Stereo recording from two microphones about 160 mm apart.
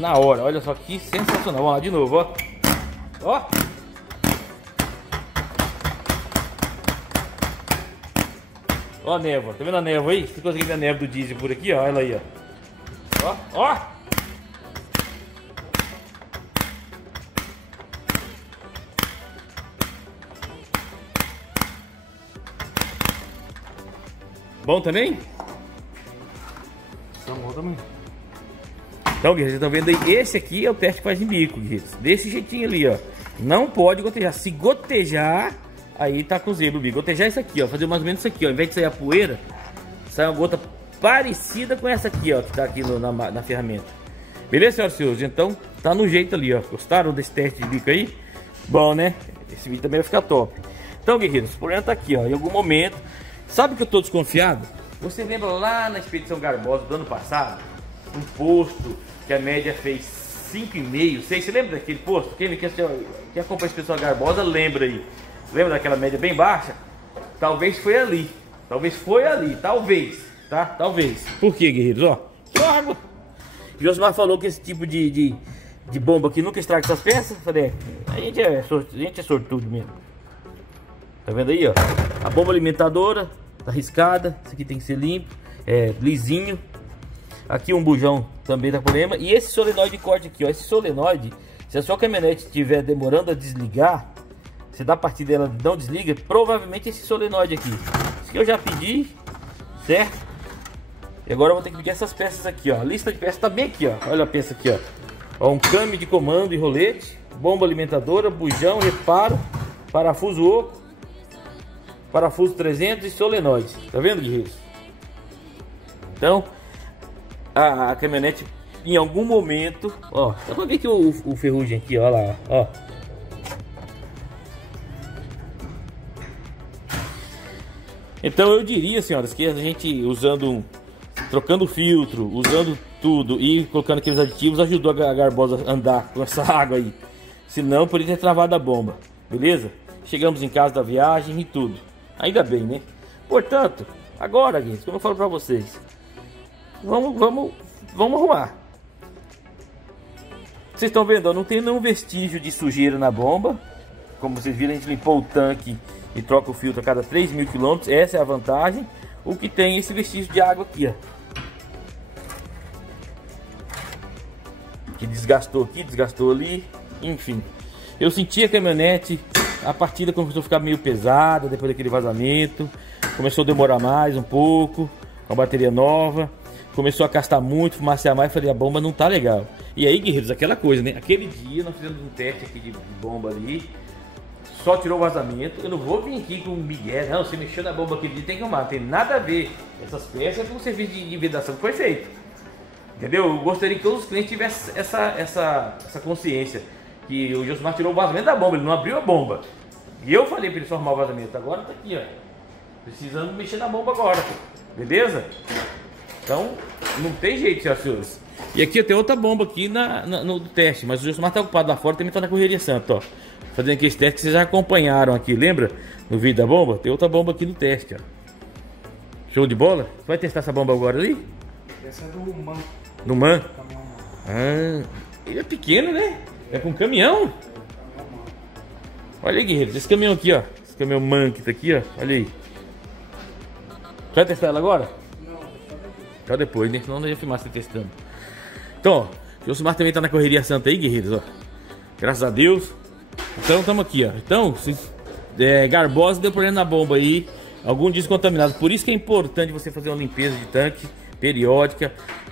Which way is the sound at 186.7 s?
15° right (ahead or behind).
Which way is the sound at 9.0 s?
Centre (ahead or behind).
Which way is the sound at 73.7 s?
20° right (ahead or behind).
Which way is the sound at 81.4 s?
25° right (ahead or behind).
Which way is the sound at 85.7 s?
15° right (ahead or behind).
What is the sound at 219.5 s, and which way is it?
Speech, 20° right (ahead or behind).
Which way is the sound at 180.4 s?
85° right.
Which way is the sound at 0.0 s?
Centre (ahead or behind).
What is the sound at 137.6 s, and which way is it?
Speech, 25° right (ahead or behind).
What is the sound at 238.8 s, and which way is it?
Speech, 25° right (ahead or behind).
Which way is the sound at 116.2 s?
20° right (ahead or behind).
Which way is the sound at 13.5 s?
Centre (ahead or behind).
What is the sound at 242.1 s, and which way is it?
Speech, 35° right (ahead or behind).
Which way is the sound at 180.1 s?
45° right (ahead or behind).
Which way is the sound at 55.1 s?
20° right (ahead or behind).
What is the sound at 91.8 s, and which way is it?
A man's voice, 20° right (ahead or behind).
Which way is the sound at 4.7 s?
Centre (ahead or behind).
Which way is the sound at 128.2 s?
25° right (ahead or behind).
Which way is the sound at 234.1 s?
25° right (ahead or behind).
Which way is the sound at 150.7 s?
30° right (ahead or behind).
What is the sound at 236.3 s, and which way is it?
Speech, 20° right (ahead or behind).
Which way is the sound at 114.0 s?
30° right (ahead or behind).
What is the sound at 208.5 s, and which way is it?
Speech, 90° right.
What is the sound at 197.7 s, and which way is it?
Speech, 25° right (ahead or behind).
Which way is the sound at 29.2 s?
15° right (ahead or behind).